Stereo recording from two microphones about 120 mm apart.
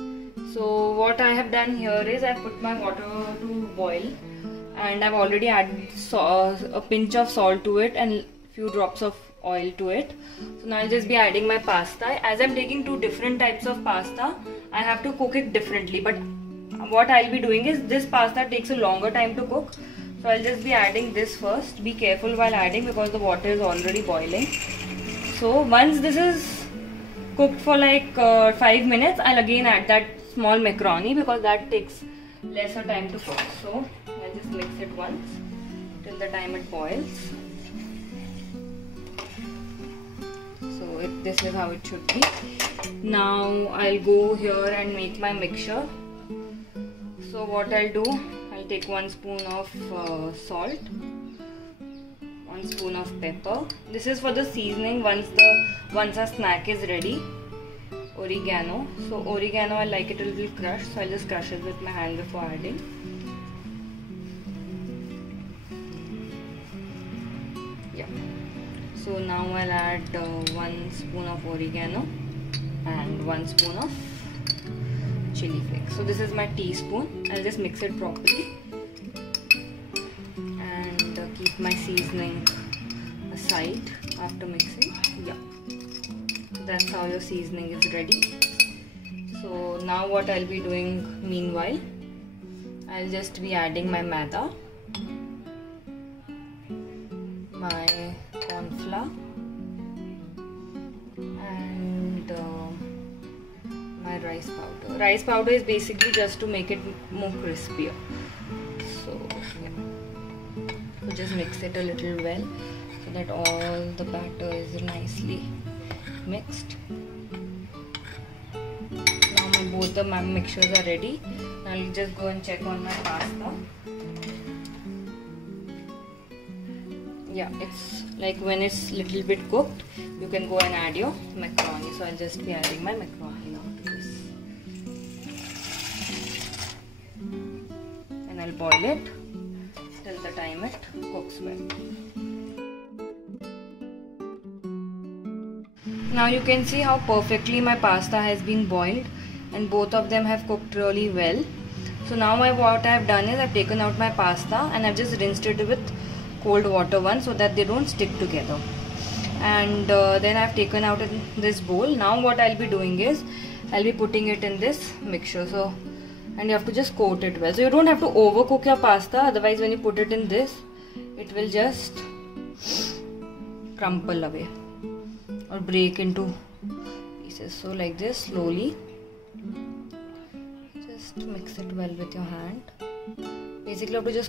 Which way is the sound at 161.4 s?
30° left (ahead or behind).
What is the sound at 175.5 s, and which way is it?
Speech, 30° left (ahead or behind).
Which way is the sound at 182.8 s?
Centre (ahead or behind).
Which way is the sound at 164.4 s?
25° left (ahead or behind).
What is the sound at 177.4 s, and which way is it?
Speech, 30° left (ahead or behind).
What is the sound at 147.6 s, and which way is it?
A woman's voice, 25° left (ahead or behind).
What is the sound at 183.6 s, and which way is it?
Speech, 35° left (ahead or behind).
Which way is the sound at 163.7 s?
35° left (ahead or behind).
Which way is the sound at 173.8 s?
30° left (ahead or behind).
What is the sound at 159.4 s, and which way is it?
A woman's voice, 25° left (ahead or behind).